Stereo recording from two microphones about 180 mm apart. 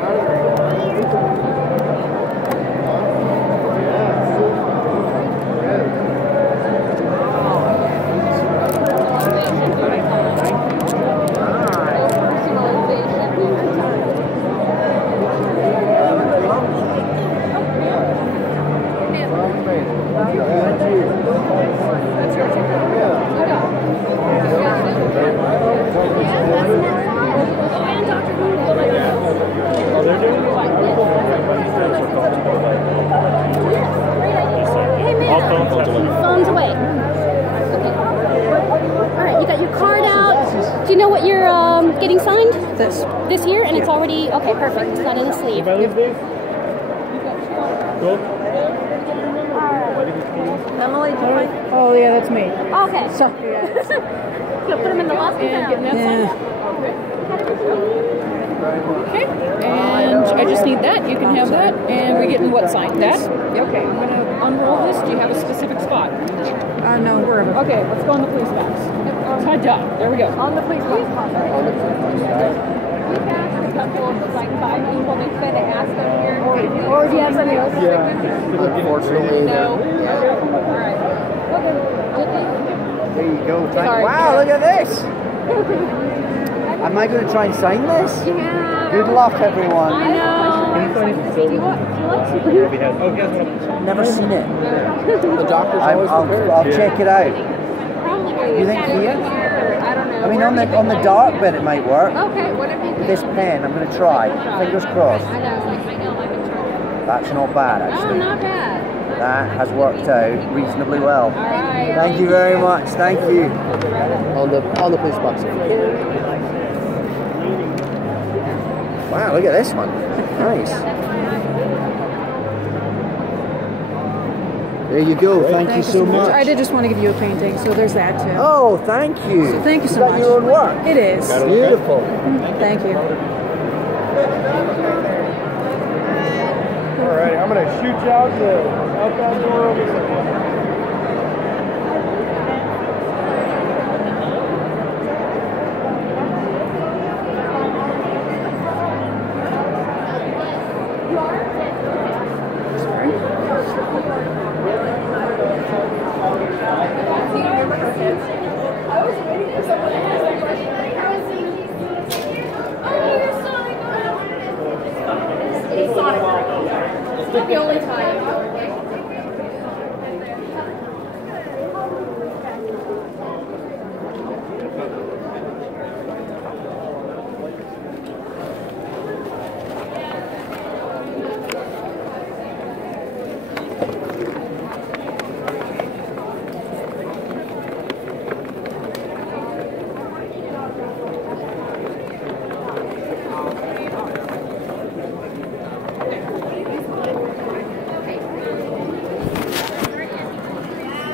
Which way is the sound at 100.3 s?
10° right (ahead or behind).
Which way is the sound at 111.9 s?
15° right (ahead or behind).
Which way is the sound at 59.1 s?
45° right (ahead or behind).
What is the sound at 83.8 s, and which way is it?
Speech, 15° right (ahead or behind).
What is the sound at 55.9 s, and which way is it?
Speech, 55° right (ahead or behind).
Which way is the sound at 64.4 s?
40° right (ahead or behind).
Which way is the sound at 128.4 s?
20° right (ahead or behind).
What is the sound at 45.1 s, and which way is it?
A woman's voice, 30° right (ahead or behind).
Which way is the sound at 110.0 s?
10° right (ahead or behind).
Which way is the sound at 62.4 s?
40° right (ahead or behind).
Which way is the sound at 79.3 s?
15° right (ahead or behind).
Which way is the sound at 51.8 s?
45° right (ahead or behind).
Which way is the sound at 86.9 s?
10° right (ahead or behind).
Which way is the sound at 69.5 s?
40° right (ahead or behind).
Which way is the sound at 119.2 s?
20° right (ahead or behind).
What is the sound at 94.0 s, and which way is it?
Speech, 15° right (ahead or behind).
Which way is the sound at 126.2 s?
60° right (ahead or behind).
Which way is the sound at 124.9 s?
20° right (ahead or behind).